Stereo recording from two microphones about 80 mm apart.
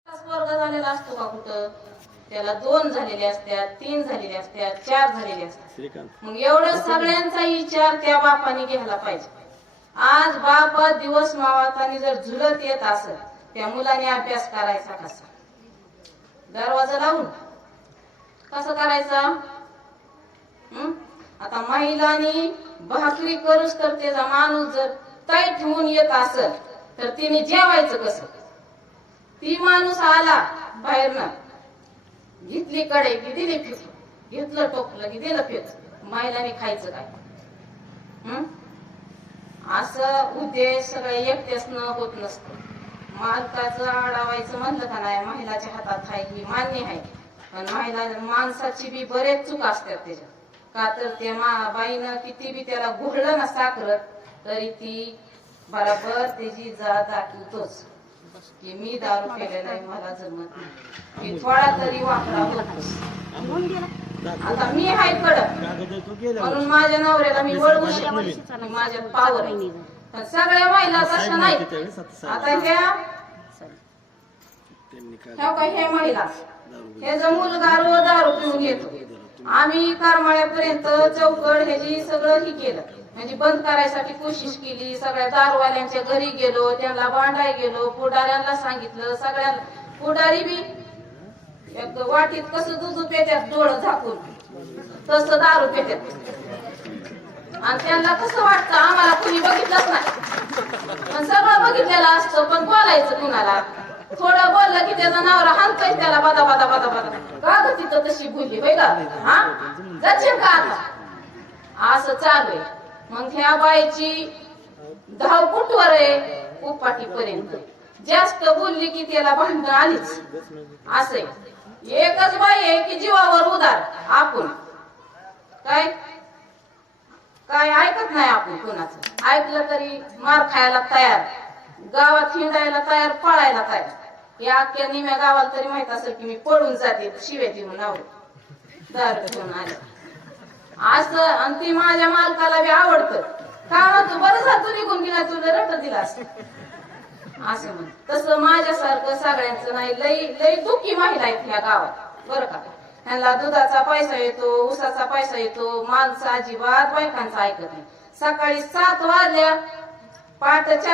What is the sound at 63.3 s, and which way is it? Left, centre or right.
Speech, centre.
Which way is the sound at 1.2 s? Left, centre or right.
Centre.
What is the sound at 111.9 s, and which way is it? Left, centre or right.
A woman's voice, centre.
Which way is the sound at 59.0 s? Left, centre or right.
Centre.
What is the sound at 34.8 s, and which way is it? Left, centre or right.
A woman's voice, centre.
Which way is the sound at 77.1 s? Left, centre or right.
Centre.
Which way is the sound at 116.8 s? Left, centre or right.
Centre.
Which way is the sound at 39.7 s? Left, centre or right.
Centre.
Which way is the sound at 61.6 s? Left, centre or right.
Centre.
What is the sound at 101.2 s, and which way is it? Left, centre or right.
A woman's voice, centre.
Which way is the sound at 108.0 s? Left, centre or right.
Right.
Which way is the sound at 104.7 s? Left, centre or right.
Centre.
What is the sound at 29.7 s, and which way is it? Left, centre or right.
A woman's voice, centre.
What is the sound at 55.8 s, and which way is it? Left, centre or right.
A man's voice, centre.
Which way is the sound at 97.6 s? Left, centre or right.
Centre.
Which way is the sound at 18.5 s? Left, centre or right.
Centre.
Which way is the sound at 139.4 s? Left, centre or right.
Centre.